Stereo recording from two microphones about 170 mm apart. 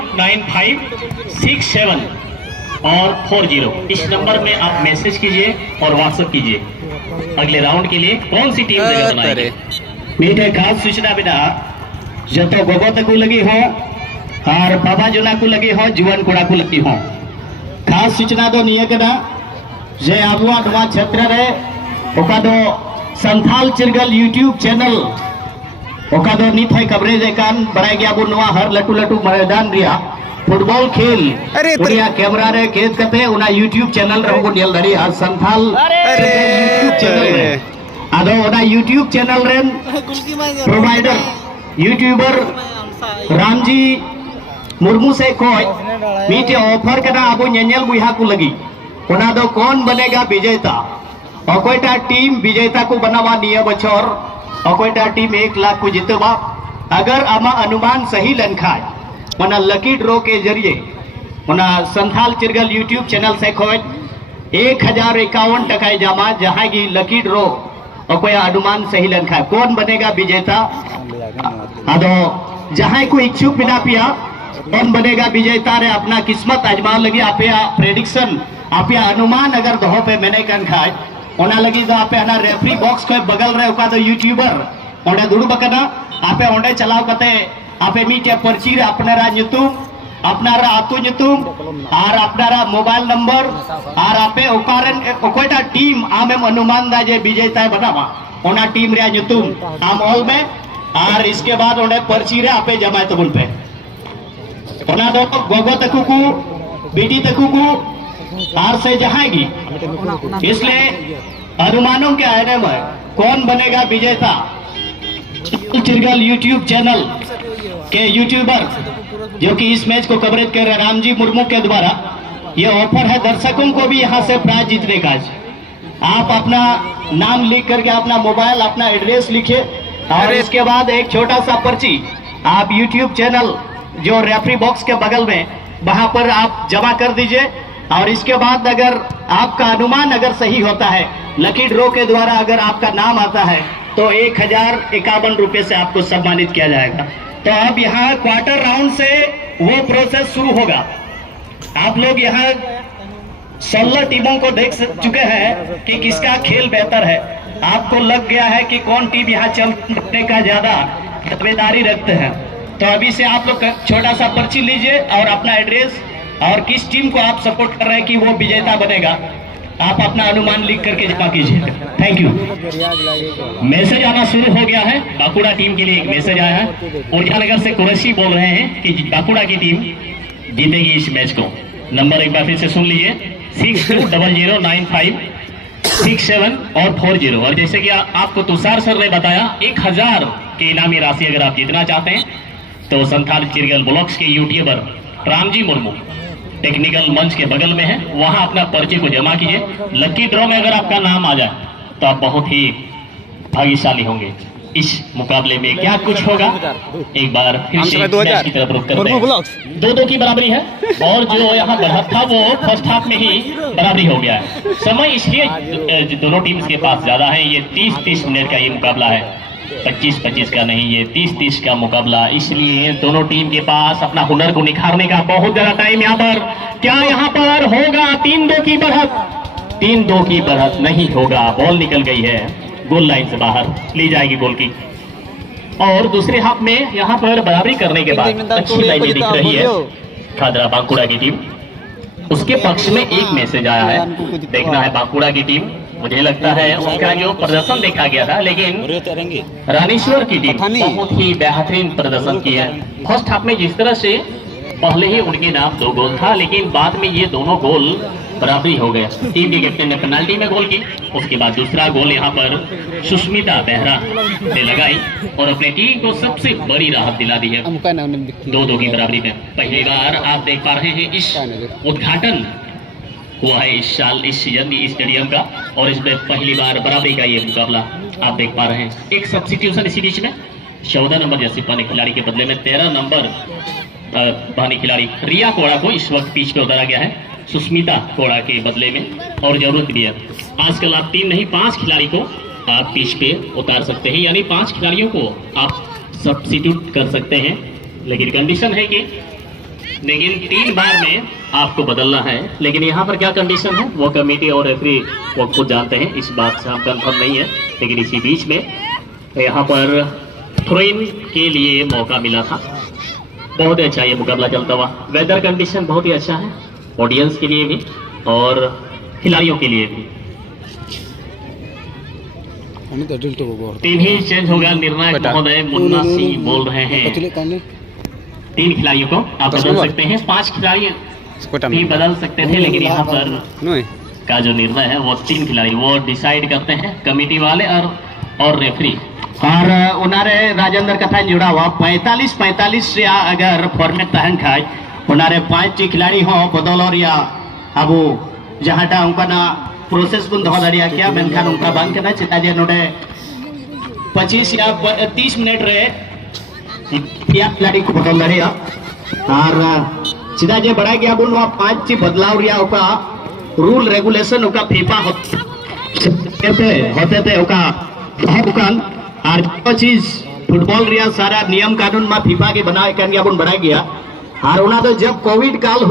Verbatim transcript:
Nine five six seven और four zero. इस number में आप मैसेज कीजिए और व्हाट्सएप कीजिए अगले राउंड के लिए कौन सी टीम जगह बनाएगी। मीठे खास सूचना बिना जो तो गोगो तक लगी हो और बाबा जुना को लगी हो जुआन कोड़ा को लगी हो। खास सूचना दो निये कदा जे आबुआ नवा क्षेत्र रे ओका दो संथाल चिरगल यूट्यूब चैनल ओका दो नित है कवरेज एकान बड़ाई गया बु नवा हर लटू लटू मैदान रिया फुटबॉल खेल उनिया कैमरा रे केद कते उना यूट्यूब चैनल रे को नेल दरी और संथाल यूट्यूब चैनल रे आदो उना यूट्यूब चैनल रे प्रोवाइडर यूट्यूबर रामजी मुर्मू से कोई मीटे ऑफर कदा अब नेल बुहा को लगी उना दो कौन बनेगा विजेता अकोयटा टीम विजेता को बनावा निया बछर अकोयटा टीम एक लाख को जितवा। अगर आमा अनुमान सही लनखाय मना लकी ड्रॉ के जरिए मना संथाल चिरगल यूट्यूब चैनल से खोज एक हजार इक्यावन टका जमा जहाँ की लकी ड्रॉ अकोया अनुमान सही लनखाय कौन बनेगा विजेता आदो जहाँ को इच्छुक बिना पिया कौन बनेगा विजेता रे अपना किस्मत आजमा लगी आप प्रेडिक्शन आप अनुमान अगर दहो पे मैंने कन खाए ओना लगी तो आप रेफरी बॉक्स को बगल रे ओका तो यूट्यूबर ओंडे दुड़ुब कना आप ओंडे चलाव कते आप मीटे पर्ची रे अपनारा ᱧᱩᱛᱩᱢ अपनारा आतु ᱧᱩᱛᱩᱢ और अपनारा मोबाइल नंबर और आप ओकारेन ओकोटा टीम आमेम अनुमान दा जे विजेता बनावा ओना टीम रे ᱧᱩᱛᱩᱢ आम ऑल में और इसके बाद ओंडे पर्ची रे आप जमा तबुन पे ओना दो गोगो तकु को बेटी तकु को आर से जहाएगी। इसलिए अनुमानों के आने में कौन बनेगा विजेता चिरगल यूट्यूब चैनल के यूट्यूबर जो कि इस मैच को कवरेज कर रहे रामजी मुर्मू के द्वारा ये ऑफर है दर्शकों को भी यहाँ से प्राइज जीतने का। आप अपना नाम लिख करके अपना मोबाइल अपना एड्रेस लिखिए और इसके बाद एक छोटा सा पर्ची आप यूट्यूब चैनल जो रेफरी बॉक्स के बगल में वहां पर आप जमा कर दीजिए। और इसके बाद अगर आपका अनुमान अगर सही होता है लकी ड्रॉ के द्वारा अगर आपका नाम आता है तो एक हजार इक्यावन रुपये से आपको सम्मानित किया जाएगा। तो अब यहाँ क्वार्टर राउंड से वो प्रोसेस शुरू होगा। आप लोग यहाँ सोलह टीमों को देख चुके हैं कि किसका खेल बेहतर है। आपको लग गया है कि कौन टीम यहाँ चलने का ज्यादा दावेदारी रखते हैं। तो अभी से आप लोग छोटा सा पर्ची लीजिए और अपना एड्रेस और किस टीम को आप सपोर्ट कर रहे हैं कि वो विजेता बनेगा आप अपना अनुमान लिख करके जमा कीजिए। Thank you. मैसेज आना शुरू हो गया है। बांकुड़ा टीम के लिए एक मैसेज आया है। ऊर्जानगर से कुरैशी बोल रहे हैं कि बांकुड़ा की टीम जीतेगी इस मैच को। नंबर एक बार फिर से सुन लीजिए six to double zero nine five six seven और फोर जीरो। और जैसे कि आपको तुषार सर ने बताया एक हजार के इनामी राशि अगर आप जीतना चाहते हैं तो संथाल चिरगल ब्लॉक्स के यूट्यूबर रामजी मुर्मू टेक्निकल मंच के बगल में है वहां अपना पर्ची को जमा कीजिए। लकी ड्रॉ में अगर आपका नाम आ जाए तो आप बहुत ही भाग्यशाली होंगे। इस मुकाबले में क्या कुछ होगा, एक बार फिर से मैच की तरफ रुख करते हैं। दो दो की बराबरी है और जो यहाँ बढ़त था वो फर्स्ट हाफ में ही बराबरी हो गया है। समय इसलिए दोनों टीम्स के पास ज्यादा है। ये तीस तीस मिनट का ये मुकाबला है, पच्चीस पच्चीस का नहीं, ये तीस तीस का मुकाबला। इसलिए दोनों टीम के पास अपना हुनर को निखारने का बहुत ज्यादा टाइम यहाँ पर। क्या यहाँ पर होगा तीन दो की बढ़त? तीन दो की बढ़त नहीं होगा। बॉल निकल गई है गोल लाइन से बाहर, ली जाएगी गोल की। और दूसरे हाफ में यहाँ पर बराबरी करने के बाद अच्छी लाइनें दिख रही है खादरा बांकुड़ा की टीम। उसके पक्ष में एक मैसेज आया है, देखना है बांकुड़ा की टीम। मुझे लगता है उनका जो प्रदर्शन देखा गया था, लेकिन रानीश्वर की टीम बहुत ही बेहतरीन प्रदर्शन की है। फर्स्ट हाफ में जिस तरह से पहले ही उनके नाम दो गोल था, लेकिन बाद में ये दोनों गोल बराबरी हो गए। टीम के कैप्टन ने पेनाल्टी में गोल की, उसके बाद दूसरा गोल यहाँ पर सुष्मिता बेहरा ने लगाई और अपने टीम को सबसे बड़ी राहत दिला दी है दो दो की बराबरी में। पहली बार आप देख पा रहे हैं इस उद्घाटन हुआ है इस साल इस सीजन इस स्टेडियम का, और इसमें पहली बार बराबरी का ये मुकाबला आप देख पा रहे हैं। एक सब्स्टिट्यूशन इसी बीच में, चौदह नंबर जैसे पानी खिलाड़ी के बदले में तेरह नंबर पानी खिलाड़ी रिया कोड़ा को इस वक्त पिच पे उतारा गया है सुष्मिता कोड़ा के बदले में, और जरूरत भी है। आजकल आप तीन नहीं पांच खिलाड़ी को आप पिच पे उतार सकते हैं, यानी पांच खिलाड़ियों को आप सब्स्टिट्यूट कर सकते हैं, लेकिन कंडीशन है कि लेकिन तीन बार में आपको बदलना है। लेकिन यहाँ पर क्या कंडीशन है वो कमेटी और रेफरी वो खुद जानते हैं, इस बात से हम कंफर्म नहीं है। लेकिन इसी बीच में यहाँ पर थ्रो इन के लिए मौका मिला था। बहुत ही अच्छा ये मुकाबला चलता हुआ। वेदर कंडीशन बहुत ही अच्छा है ऑडियंस के लिए भी और खिलाड़ियों के लिए भी। टीम ही चेंज होगा। निर्णायक महोदय मुन्ना सिंह बोल रहे हैं तीन खिलाड़ियों को आप बदल सकते हैं, पांच खिलाड़ी भी बदल सकते थे, लेकिन यहाँ पर का जो निर्णय है वो तीन खिलाड़ी वो डिसाइड करते हैं, कमेटी वाले और और रेफरी। और उनारे राजेंद्र कथा जुड़ा हुआ पैंतालीस पैंतालीस से अगर फॉर्मेट तहन खाए उनारे पांच खिलाड़ी हो बदल या अब जहां उनका प्रोसेस बन दो दाड़िया क्या मेनखान उनका बांग करना चिताजे नोडे पच्चीस या तीस मिनट रे पिया खिलाड़ी को बदल दाड़िया और चिताजे बड़ा गया बुन वहाँ पांच ची बदलाव रिया उका रूल रेगुलेशन उका फीफा होते होते थे उका बुकान और जो चीज फुटबॉल रिया सारा नियम कानून में फीफा के बनाए कर गया बुन बड़ा गया और उना तो जब कोविड काल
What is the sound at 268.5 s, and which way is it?
A man's voice, 70° left (ahead or behind).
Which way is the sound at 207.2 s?
40° left (ahead or behind).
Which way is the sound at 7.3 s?
65° left (ahead or behind).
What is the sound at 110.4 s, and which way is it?
Speech, 35° left (ahead or behind).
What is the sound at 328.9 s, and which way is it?
A man's voice, 15° left (ahead or behind).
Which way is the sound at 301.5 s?
10° left (ahead or behind).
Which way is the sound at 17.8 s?
45° left (ahead or behind).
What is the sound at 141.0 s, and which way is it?
A man's voice, 15° left (ahead or behind).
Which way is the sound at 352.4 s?
20° left (ahead or behind).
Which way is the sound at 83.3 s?
25° left (ahead or behind).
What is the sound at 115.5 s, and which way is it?
Speech, 35° left (ahead or behind).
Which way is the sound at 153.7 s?
65° left (ahead or behind).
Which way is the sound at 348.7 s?
25° left (ahead or behind).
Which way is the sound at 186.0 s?
60° left (ahead or behind).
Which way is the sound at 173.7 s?
65° left (ahead or behind).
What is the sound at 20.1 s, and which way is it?
Speech, 25° left (ahead or behind).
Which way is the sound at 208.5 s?
35° left (ahead or behind).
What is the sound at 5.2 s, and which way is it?
A man's voice, 75° left (ahead or behind).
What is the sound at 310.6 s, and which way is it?
A man's voice, 5° right (ahead or behind).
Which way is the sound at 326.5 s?
15° left (ahead or behind).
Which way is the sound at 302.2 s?
10° right (ahead or behind).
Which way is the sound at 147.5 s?
85° left.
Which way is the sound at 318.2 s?
10° right (ahead or behind).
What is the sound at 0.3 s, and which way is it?
A man's voice, 70° left (ahead or behind).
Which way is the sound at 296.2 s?
45° left (ahead or behind).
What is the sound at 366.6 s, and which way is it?
A man's voice, centre (ahead or behind).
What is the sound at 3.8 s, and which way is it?
Speech, 60° left (ahead or behind).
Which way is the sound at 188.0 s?
65° left (ahead or behind).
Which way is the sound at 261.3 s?
50° left (ahead or behind).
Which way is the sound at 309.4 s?
15° right (ahead or behind).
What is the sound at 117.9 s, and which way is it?
A man's voice, 40° left (ahead or behind).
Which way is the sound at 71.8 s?
Centre (ahead or behind).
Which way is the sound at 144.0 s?
40° left (ahead or behind).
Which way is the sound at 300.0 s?
75° left (ahead or behind).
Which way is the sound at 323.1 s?
60° left (ahead or behind).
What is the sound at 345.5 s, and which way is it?
A man's voice, 25° left (ahead or behind).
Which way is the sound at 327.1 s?
60° left (ahead or behind).